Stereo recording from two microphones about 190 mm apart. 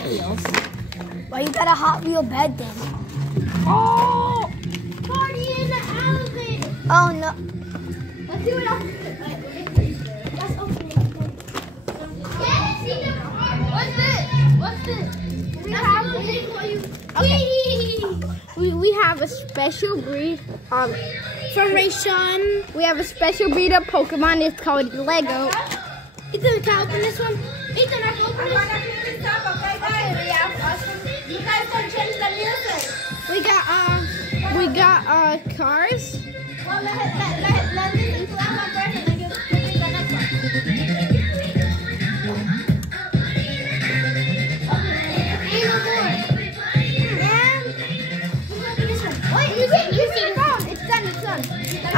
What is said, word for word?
Why you got a Hot Wheel bed then? Oh! Party in the elevator! Oh no. Let's do it off. Let's open it. Yes, see the party. What's this? What's this? We That's have a thing for you. Okay. We we have a special breed um from Rayshawn. We have a special breed of Pokemon. It's called Lego. Ethan, can I open this one? Ethan, I can open this one. Okay, guys. You guys don't change the music. We got uh we got uh cars. Well, let let let let this into that one first, and then you bring the next one. Ain't no more. Yeah. You open this one. Wait, you see, you see the phone. It's done. It's done.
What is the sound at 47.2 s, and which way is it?
Music, 45° left (ahead or behind).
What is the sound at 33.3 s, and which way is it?
Speech, 60° left (ahead or behind).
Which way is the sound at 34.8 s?
50° left (ahead or behind).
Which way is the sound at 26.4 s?
60° left (ahead or behind).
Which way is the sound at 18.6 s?
15° left (ahead or behind).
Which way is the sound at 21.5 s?
65° left (ahead or behind).